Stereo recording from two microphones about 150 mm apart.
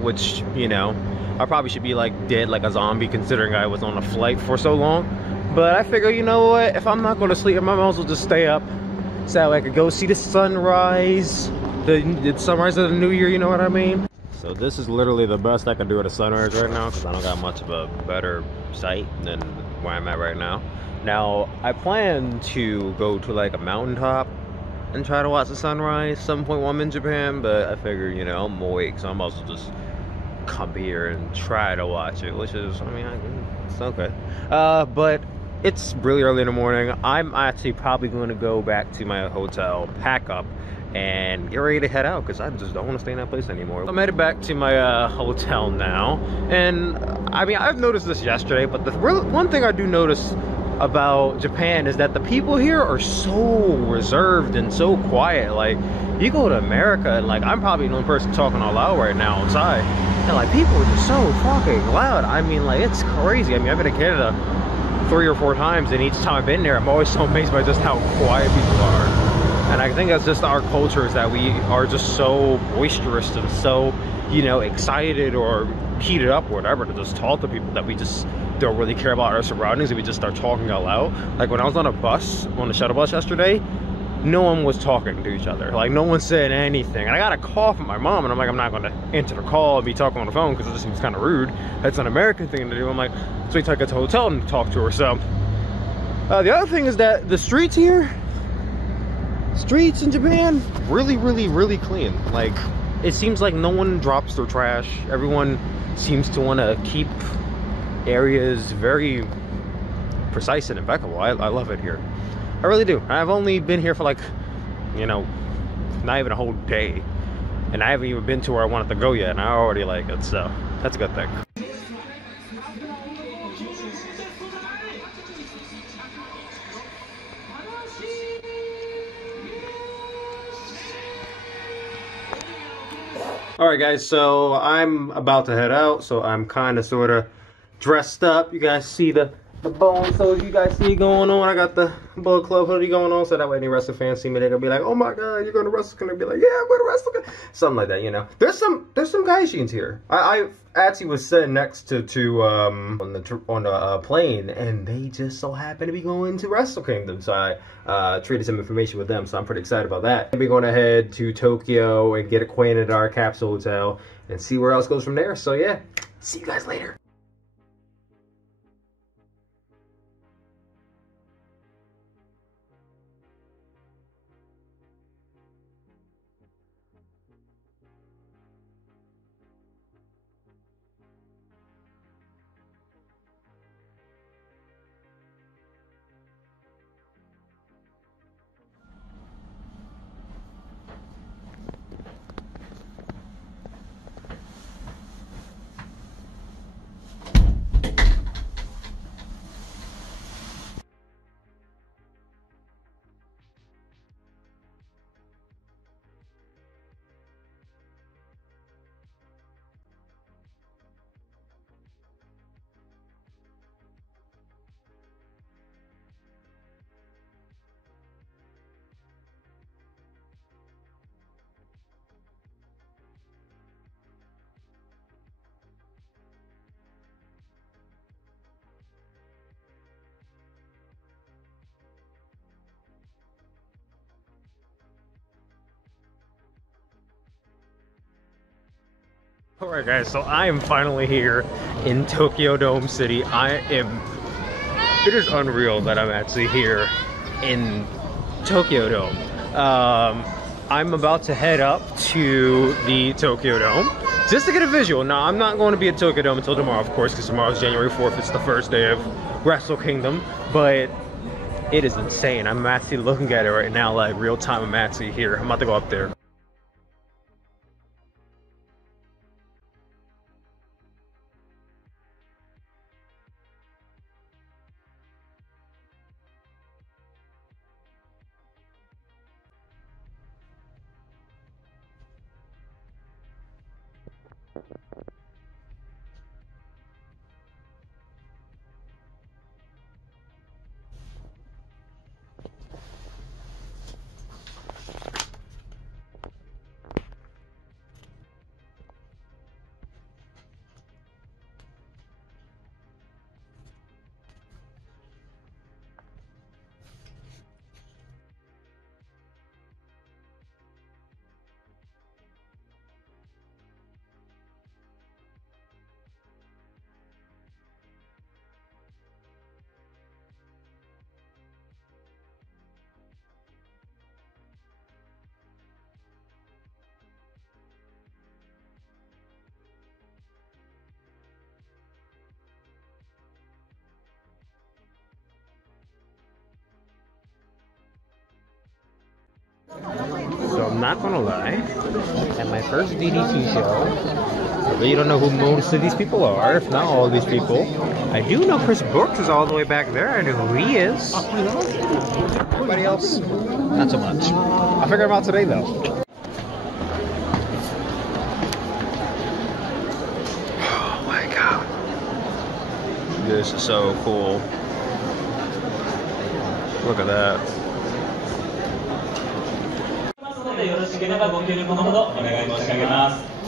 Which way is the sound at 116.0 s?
5° left (ahead or behind).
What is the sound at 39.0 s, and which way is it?
Speech, 5° left (ahead or behind).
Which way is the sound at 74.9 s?
5° left (ahead or behind).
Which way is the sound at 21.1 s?
15° left (ahead or behind).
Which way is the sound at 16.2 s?
60° right (ahead or behind).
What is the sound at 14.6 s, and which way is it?
Speech, 55° right (ahead or behind).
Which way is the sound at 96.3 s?
15° left (ahead or behind).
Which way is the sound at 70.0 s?
10° left (ahead or behind).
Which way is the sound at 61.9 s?
15° left (ahead or behind).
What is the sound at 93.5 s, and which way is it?
Speech, 15° left (ahead or behind).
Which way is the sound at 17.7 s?
5° left (ahead or behind).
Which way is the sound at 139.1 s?
5° right (ahead or behind).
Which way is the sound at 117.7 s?
10° left (ahead or behind).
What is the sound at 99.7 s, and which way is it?
Speech, 40° right (ahead or behind).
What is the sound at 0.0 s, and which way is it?
Speech, 5° left (ahead or behind).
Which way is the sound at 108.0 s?
10° left (ahead or behind).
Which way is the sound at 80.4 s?
10° left (ahead or behind).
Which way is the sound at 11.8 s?
Centre (ahead or behind).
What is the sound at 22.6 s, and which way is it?
Speech, centre (ahead or behind).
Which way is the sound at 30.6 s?
5° left (ahead or behind).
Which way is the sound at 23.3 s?
5° left (ahead or behind).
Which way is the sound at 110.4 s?
5° left (ahead or behind).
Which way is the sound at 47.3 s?
15° left (ahead or behind).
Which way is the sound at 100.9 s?
10° left (ahead or behind).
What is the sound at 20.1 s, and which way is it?
Speech, centre (ahead or behind).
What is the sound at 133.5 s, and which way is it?
Speech, 40° left (ahead or behind).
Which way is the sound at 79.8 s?
30° left (ahead or behind).